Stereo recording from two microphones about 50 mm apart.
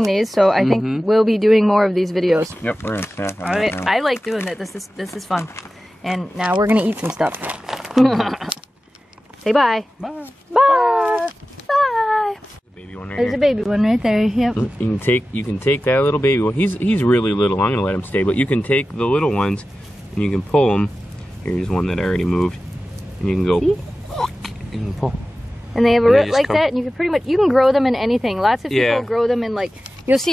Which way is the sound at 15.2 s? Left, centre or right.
Left.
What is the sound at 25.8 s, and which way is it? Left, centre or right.
Speech, centre.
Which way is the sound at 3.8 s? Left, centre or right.
Centre.